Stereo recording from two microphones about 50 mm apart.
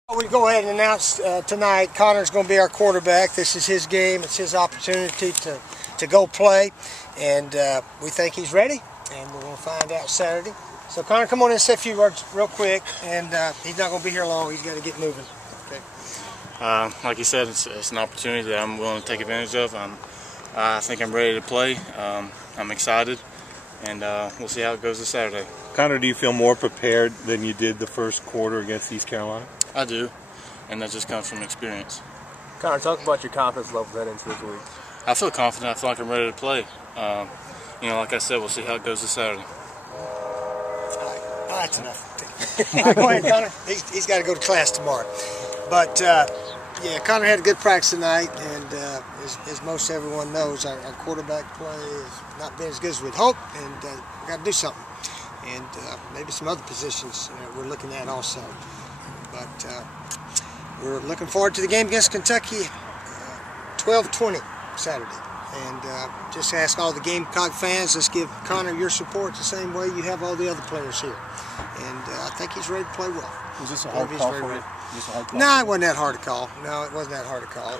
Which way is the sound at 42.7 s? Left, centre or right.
Left.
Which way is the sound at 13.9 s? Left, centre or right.
Left.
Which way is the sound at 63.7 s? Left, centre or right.
Centre.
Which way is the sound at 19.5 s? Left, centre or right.
Centre.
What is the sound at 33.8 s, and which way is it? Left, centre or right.
Speech, right.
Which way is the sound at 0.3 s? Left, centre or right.
Centre.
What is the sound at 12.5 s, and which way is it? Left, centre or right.
Speech, centre.